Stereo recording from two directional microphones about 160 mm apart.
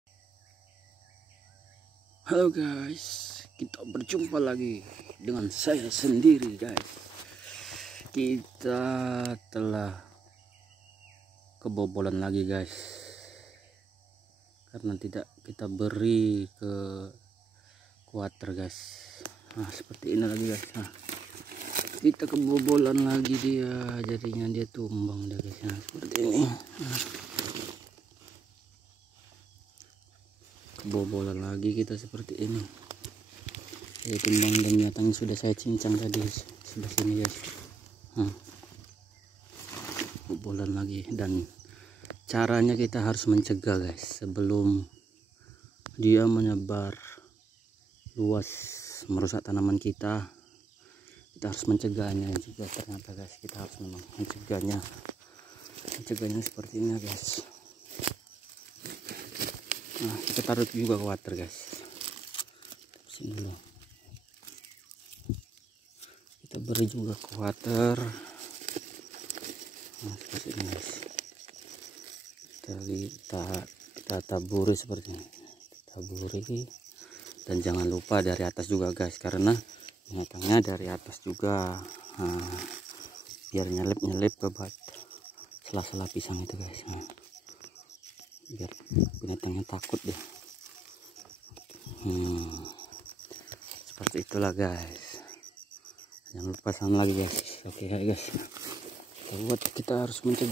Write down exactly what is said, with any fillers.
Halo guys, kita berjumpa lagi dengan saya sendiri guys. Kita telah kebobolan lagi guys, karena tidak kita beri ke quarter guys. Nah seperti ini lagi guys. Nah kita kebobolan lagi dia, jadinya dia tumbang dia guys. Nah seperti ini. Nah, kebobolan lagi kita seperti ini. Saya tumbang dan binatangnya sudah saya cincang tadi sebelah sini guys. Nah, kebobolan lagi, dan caranya kita harus mencegah guys sebelum dia menyebar luas merusak tanaman kita. Kita harus mencegahnya juga ternyata guys. Kita harus memang mencegahnya mencegahnya seperti ini guys. Nah kita taruh juga ke water guys. Sini dulu. Kita beri juga ke water. Nah seperti ini guys. Kita kita, kita taburi seperti ini. Kita taburi, dan jangan lupa dari atas juga guys, karena binatangnya dari atas juga. Nah, biar nyelip nyelip ke sela-sela pisang itu guys. Nah, biar binatangnya takut deh. Hmm, seperti itulah guys. Jangan lupa sama lagi guys. Oke guys, kita buat kita harus mencegah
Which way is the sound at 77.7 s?
20° left (ahead or behind).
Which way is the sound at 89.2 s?
35° left (ahead or behind).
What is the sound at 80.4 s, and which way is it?
Speech, 20° left (ahead or behind).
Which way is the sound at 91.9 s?
40° left (ahead or behind).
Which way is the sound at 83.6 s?
30° left (ahead or behind).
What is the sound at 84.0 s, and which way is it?
Speech, 10° left (ahead or behind).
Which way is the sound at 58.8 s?
70° right (ahead or behind).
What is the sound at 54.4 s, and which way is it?
Speech, 20° left (ahead or behind).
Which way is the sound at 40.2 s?
10° left (ahead or behind).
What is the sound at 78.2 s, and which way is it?
Speech, 5° left (ahead or behind).